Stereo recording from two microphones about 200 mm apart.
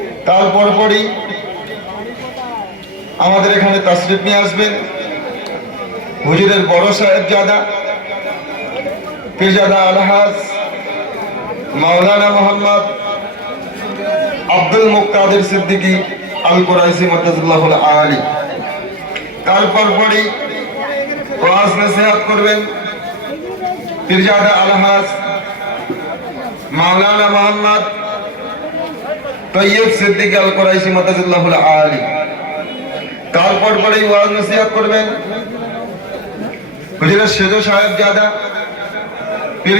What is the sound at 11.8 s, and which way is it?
A man's voice, 40° right (ahead or behind).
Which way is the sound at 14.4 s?
35° right (ahead or behind).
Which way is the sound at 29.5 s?
50° right (ahead or behind).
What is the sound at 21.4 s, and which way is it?
A man's voice, 45° right (ahead or behind).